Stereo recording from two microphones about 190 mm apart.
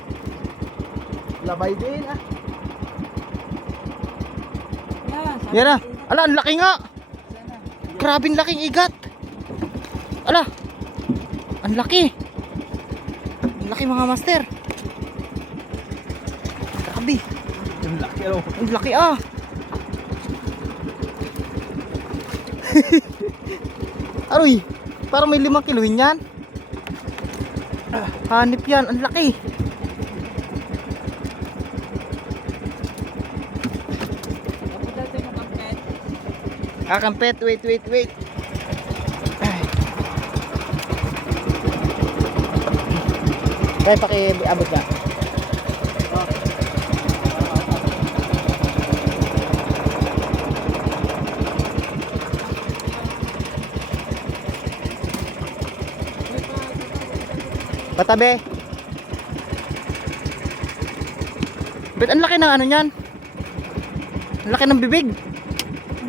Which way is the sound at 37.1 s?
45° right (ahead or behind).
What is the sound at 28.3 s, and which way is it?
Speech, 10° left (ahead or behind).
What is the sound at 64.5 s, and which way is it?
Speech, 10° left (ahead or behind).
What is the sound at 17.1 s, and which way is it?
Speech, 10° right (ahead or behind).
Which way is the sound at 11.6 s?
5° left (ahead or behind).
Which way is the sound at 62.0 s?
10° left (ahead or behind).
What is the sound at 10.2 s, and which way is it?
Speech, 5° left (ahead or behind).